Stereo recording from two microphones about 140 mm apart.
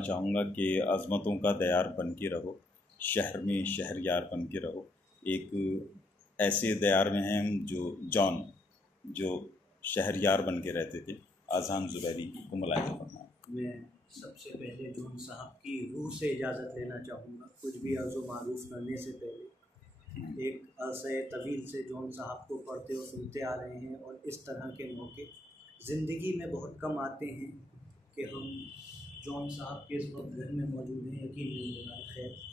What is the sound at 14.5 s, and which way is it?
Speech, centre (ahead or behind).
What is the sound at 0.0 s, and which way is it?
Speech, 10° left (ahead or behind).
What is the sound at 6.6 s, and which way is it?
Speech, 10° left (ahead or behind).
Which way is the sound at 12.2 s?
45° left (ahead or behind).